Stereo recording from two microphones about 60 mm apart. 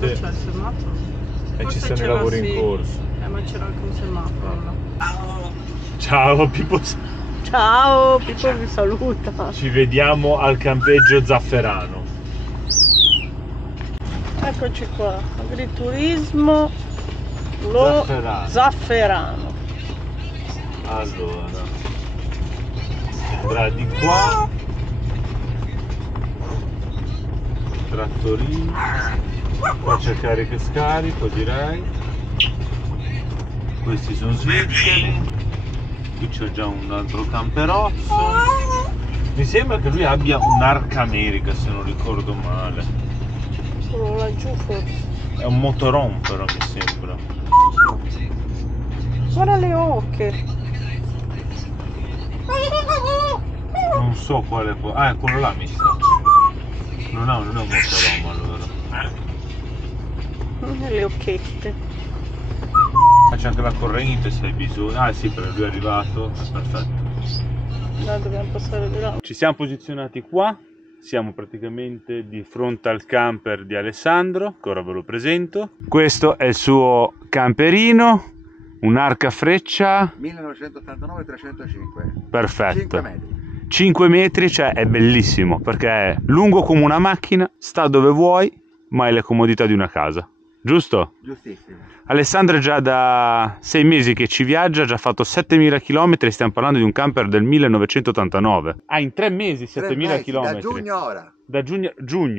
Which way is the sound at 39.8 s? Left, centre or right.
Centre.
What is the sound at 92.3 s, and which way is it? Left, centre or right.
Speech, right.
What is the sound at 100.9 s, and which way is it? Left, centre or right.
Speech, right.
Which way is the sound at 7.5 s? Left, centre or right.
Centre.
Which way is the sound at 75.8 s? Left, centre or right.
Right.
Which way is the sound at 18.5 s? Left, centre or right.
Centre.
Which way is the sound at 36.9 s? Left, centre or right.
Centre.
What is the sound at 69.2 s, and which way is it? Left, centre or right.
A man's voice, centre.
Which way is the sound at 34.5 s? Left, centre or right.
Centre.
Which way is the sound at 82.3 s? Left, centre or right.
Right.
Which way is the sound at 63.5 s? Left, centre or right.
Left.